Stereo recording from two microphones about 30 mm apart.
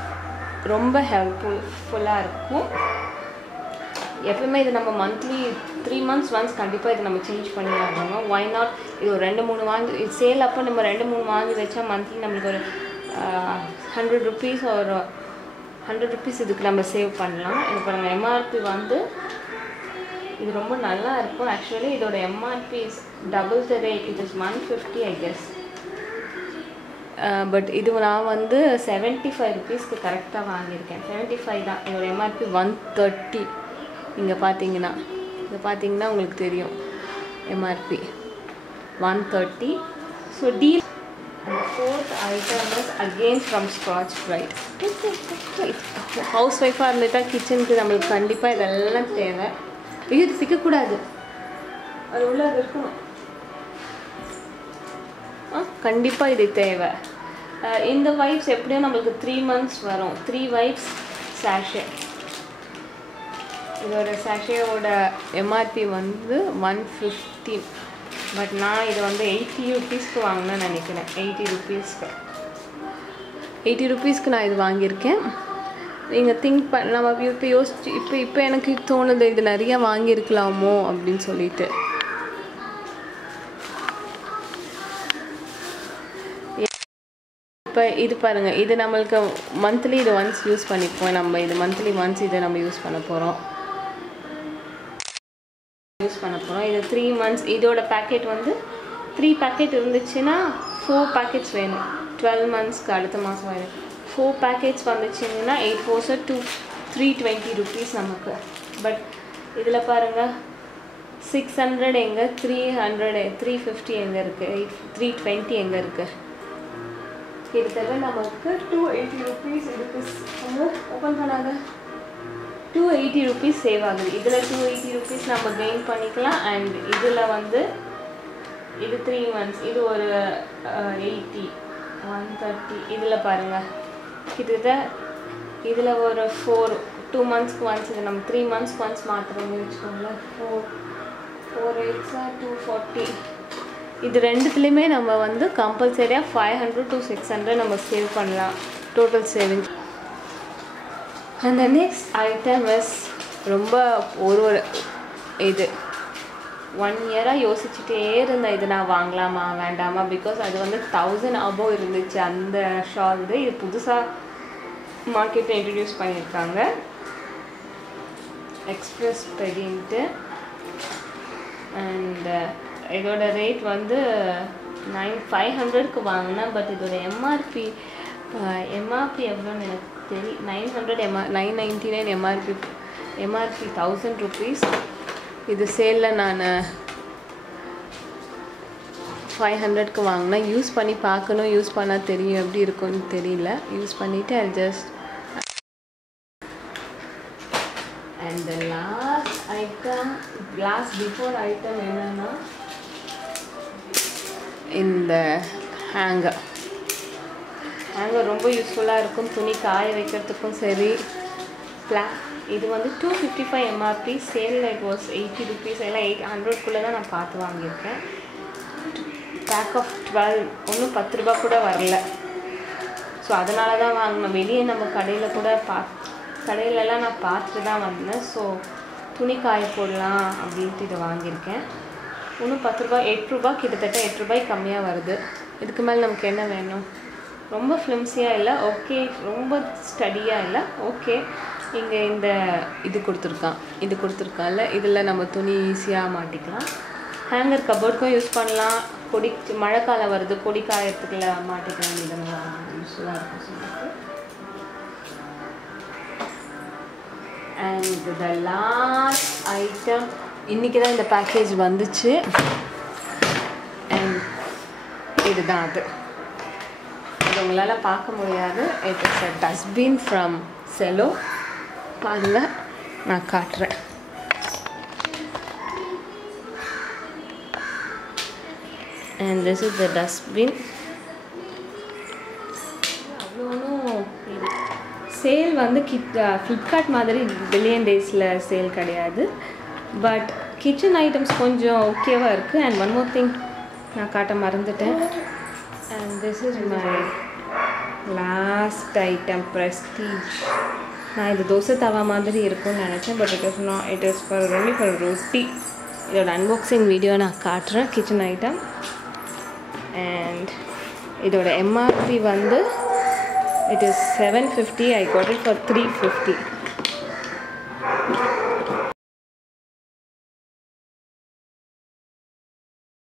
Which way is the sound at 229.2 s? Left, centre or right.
Centre.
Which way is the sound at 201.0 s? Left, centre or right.
Centre.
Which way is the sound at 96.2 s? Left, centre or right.
Centre.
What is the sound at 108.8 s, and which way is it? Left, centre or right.
A woman's voice, right.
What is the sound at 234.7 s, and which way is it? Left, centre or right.
Speech, right.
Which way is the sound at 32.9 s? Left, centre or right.
Right.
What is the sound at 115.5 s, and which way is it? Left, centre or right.
Speech, centre.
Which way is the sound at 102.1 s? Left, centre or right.
Right.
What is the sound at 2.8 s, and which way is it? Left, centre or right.
Speech, centre.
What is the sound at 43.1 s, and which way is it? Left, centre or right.
A woman's voice, centre.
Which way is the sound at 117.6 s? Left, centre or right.
Centre.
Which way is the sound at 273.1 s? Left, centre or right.
Centre.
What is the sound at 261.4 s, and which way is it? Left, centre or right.
Speech, centre.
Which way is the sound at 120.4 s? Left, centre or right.
Centre.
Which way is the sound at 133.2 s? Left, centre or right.
Centre.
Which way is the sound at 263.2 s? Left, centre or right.
Centre.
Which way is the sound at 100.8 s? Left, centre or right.
Centre.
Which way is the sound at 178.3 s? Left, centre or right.
Right.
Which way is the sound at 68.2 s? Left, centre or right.
Centre.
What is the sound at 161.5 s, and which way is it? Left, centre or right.
A woman's voice, centre.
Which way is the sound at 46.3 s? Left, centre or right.
Right.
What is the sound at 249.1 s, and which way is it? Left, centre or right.
A woman's voice, right.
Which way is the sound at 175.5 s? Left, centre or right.
Centre.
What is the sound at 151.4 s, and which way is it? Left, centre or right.
Speech, right.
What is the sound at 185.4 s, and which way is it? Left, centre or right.
A woman's voice, right.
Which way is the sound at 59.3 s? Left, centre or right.
Right.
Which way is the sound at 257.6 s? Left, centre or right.
Centre.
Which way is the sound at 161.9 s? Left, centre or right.
Right.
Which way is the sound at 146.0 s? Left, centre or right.
Centre.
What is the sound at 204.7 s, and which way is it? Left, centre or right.
A woman's voice, right.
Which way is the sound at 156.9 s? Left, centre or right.
Centre.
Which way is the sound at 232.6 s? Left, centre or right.
Centre.